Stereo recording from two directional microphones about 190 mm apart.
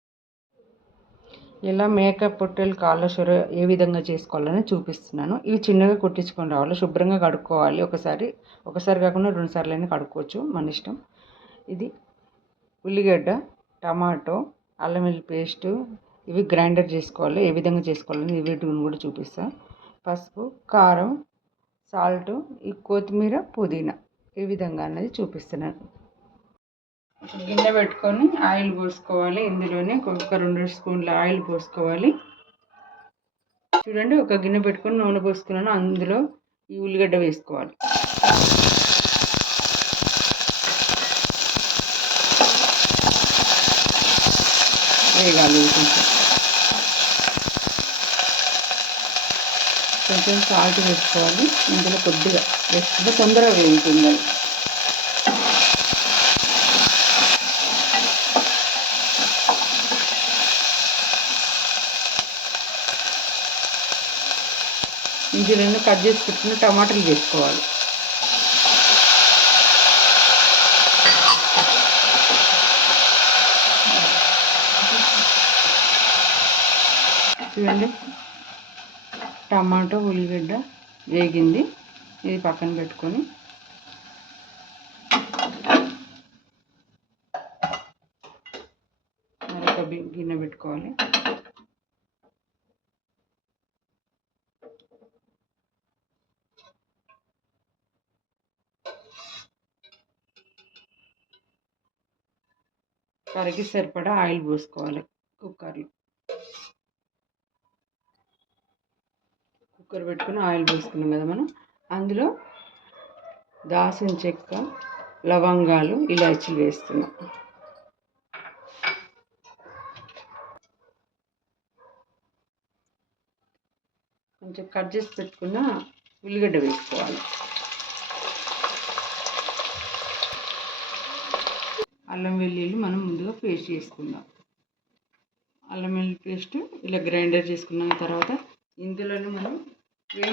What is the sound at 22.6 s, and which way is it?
Speech, 5° right (ahead or behind).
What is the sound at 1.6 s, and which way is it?
Speech, 25° right (ahead or behind).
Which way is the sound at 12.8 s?
10° right (ahead or behind).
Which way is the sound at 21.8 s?
20° right (ahead or behind).